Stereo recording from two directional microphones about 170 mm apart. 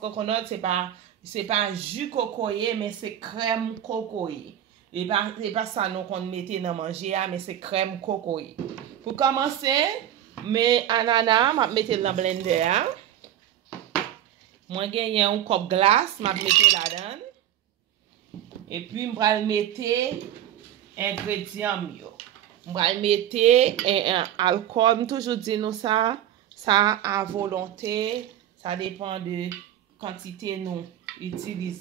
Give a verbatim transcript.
coconut c'est pas c'est pas jus cocoyer mais c'est crème cocoyer. Et pas c'est pas ça non qu'on mettait dans manger mais c'est crème cocoyer. Pour commencer, mes ananas m'a mettre dans blender. Moi gagné un cup glace m'a mettre là-dedans. Et puis je vais mettre ingrédients yo. Je vais mettre un alcool, toujours dire nous ça, ça à volonté, ça dépend de quantité nous utilisons.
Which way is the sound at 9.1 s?
20° right (ahead or behind).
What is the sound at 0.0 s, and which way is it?
Speech, 35° right (ahead or behind).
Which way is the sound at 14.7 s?
30° right (ahead or behind).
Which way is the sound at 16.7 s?
35° right (ahead or behind).